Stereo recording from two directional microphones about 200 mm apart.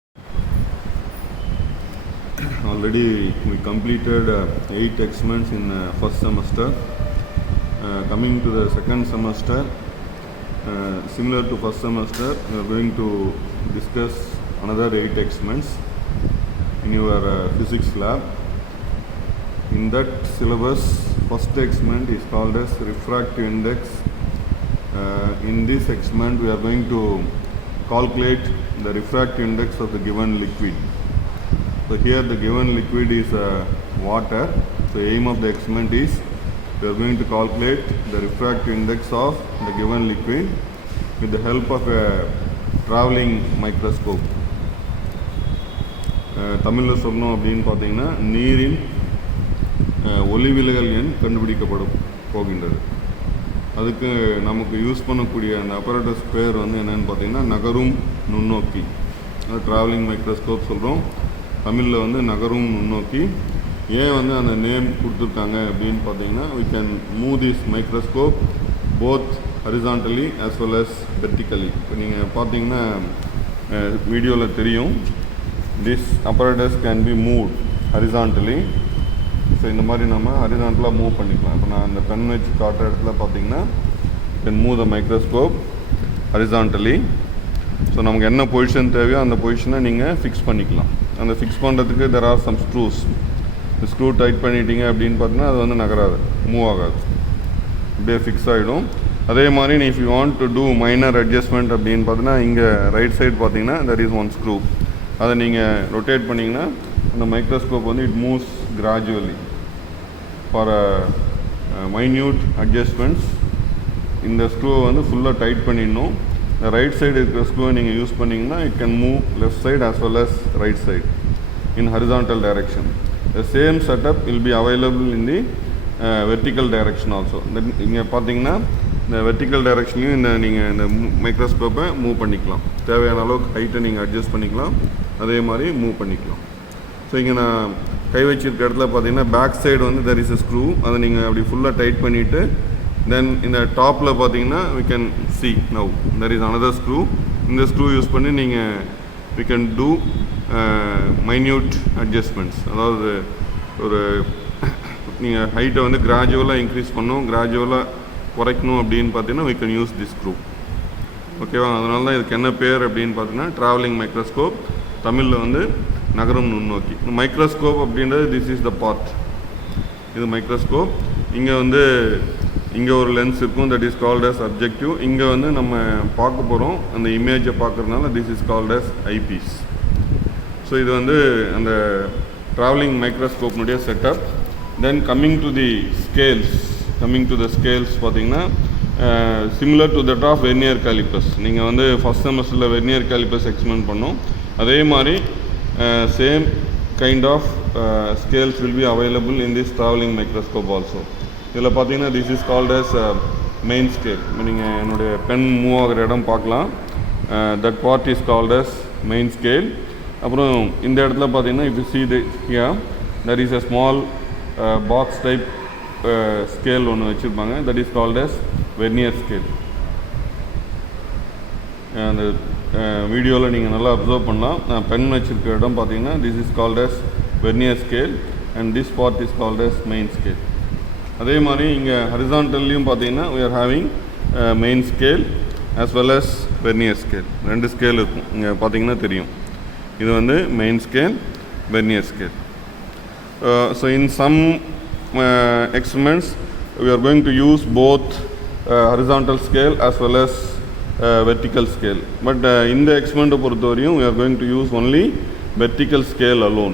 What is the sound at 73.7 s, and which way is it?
Speech, 5° right (ahead or behind).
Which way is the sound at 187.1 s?
Centre (ahead or behind).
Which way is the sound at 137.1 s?
15° right (ahead or behind).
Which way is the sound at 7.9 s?
20° left (ahead or behind).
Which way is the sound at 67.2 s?
20° left (ahead or behind).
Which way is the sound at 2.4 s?
20° left (ahead or behind).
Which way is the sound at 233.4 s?
Centre (ahead or behind).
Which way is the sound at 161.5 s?
Centre (ahead or behind).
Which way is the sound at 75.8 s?
10° right (ahead or behind).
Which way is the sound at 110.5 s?
5° right (ahead or behind).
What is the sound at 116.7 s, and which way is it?
Speech, 5° left (ahead or behind).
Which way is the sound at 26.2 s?
20° left (ahead or behind).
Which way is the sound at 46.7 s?
15° left (ahead or behind).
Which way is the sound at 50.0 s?
25° left (ahead or behind).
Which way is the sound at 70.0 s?
20° left (ahead or behind).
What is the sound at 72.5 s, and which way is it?
A man's voice, 20° left (ahead or behind).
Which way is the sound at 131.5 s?
5° right (ahead or behind).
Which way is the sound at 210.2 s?
Centre (ahead or behind).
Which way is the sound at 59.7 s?
20° left (ahead or behind).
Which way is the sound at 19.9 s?
20° left (ahead or behind).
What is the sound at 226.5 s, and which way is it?
A man's voice, centre (ahead or behind).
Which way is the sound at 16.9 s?
15° left (ahead or behind).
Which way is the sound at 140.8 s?
10° right (ahead or behind).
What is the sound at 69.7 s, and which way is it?
A man's voice, 20° left (ahead or behind).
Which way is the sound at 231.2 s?
Centre (ahead or behind).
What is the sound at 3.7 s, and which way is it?
Speech, 15° left (ahead or behind).